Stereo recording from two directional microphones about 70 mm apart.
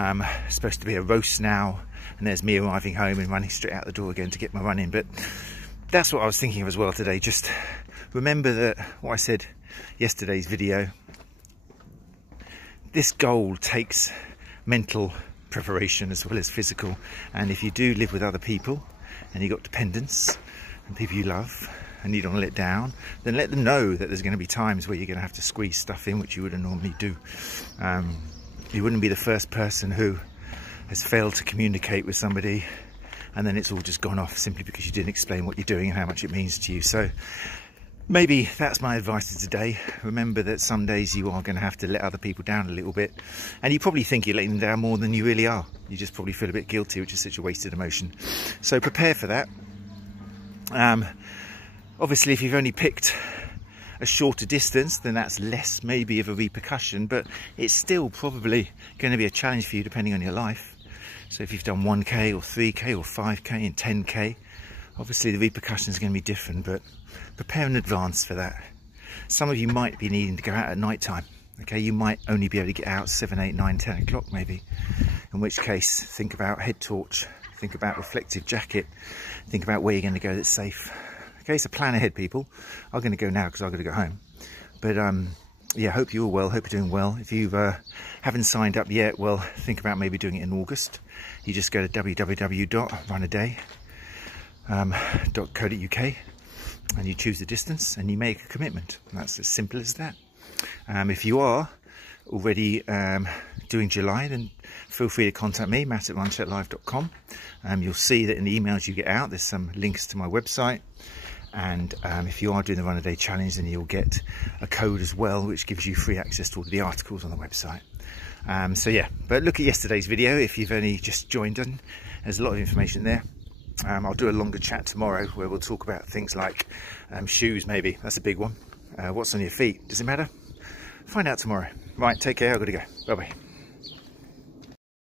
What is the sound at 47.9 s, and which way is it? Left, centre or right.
Speech, right.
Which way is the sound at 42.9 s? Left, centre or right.
Right.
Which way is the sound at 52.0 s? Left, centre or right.
Right.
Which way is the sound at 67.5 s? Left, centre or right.
Right.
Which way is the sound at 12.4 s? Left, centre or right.
Right.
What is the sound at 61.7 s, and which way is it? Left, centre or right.
Speech, right.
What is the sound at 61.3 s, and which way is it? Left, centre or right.
Speech, right.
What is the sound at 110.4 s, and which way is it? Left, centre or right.
Speech, right.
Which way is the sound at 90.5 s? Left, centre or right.
Right.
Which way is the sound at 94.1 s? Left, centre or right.
Right.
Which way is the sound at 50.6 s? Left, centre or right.
Right.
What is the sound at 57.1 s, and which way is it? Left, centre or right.
Speech, right.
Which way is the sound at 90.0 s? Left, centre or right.
Right.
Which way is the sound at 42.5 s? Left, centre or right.
Right.